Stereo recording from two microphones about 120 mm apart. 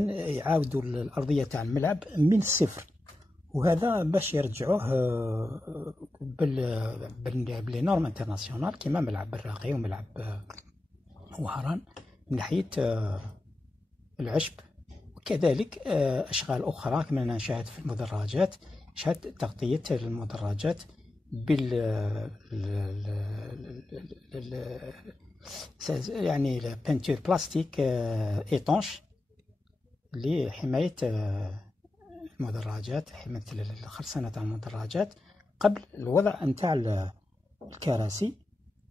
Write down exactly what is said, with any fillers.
يعاودوا الارضيه تاع الملعب من الصفر، وهذا باش يرجعوه بال بلي نورم انترناسيونال كيما ملعب الراقي وملعب وهران من ناحيه العشب، وكذلك اشغال اخرى كما نشاهد في المدرجات، شهد تغطيه المدرجات بال يعني البنتور بلاستيك ايطونش لحمايه المدرجات، حمايه الخرسانه تاع المدرجات قبل الوضع نتاع الكراسي.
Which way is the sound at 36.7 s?
35° right (ahead or behind).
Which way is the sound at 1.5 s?
10° left (ahead or behind).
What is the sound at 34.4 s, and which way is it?
Speech, 10° right (ahead or behind).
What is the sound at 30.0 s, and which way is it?
Mantra, 5° right (ahead or behind).